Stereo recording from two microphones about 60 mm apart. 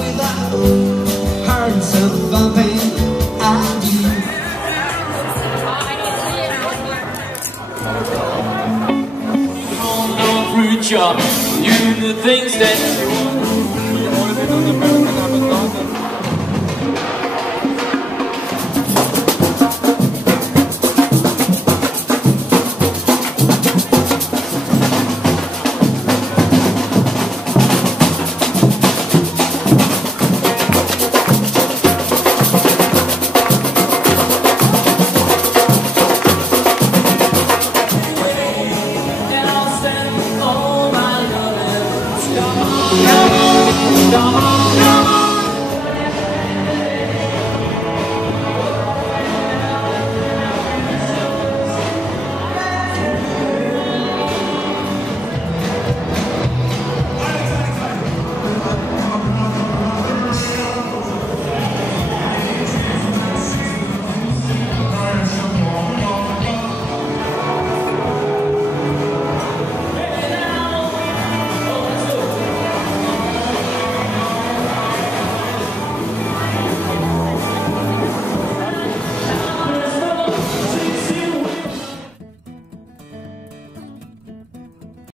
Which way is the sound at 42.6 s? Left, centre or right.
Centre.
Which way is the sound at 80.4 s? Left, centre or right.
Centre.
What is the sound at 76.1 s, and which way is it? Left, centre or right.
Music, left.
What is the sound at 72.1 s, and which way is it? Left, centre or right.
Music, centre.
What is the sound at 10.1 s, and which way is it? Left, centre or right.
Music, centre.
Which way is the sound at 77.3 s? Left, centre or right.
Left.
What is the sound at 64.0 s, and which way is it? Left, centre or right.
Music, left.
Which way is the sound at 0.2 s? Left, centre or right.
Centre.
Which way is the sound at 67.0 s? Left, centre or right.
Right.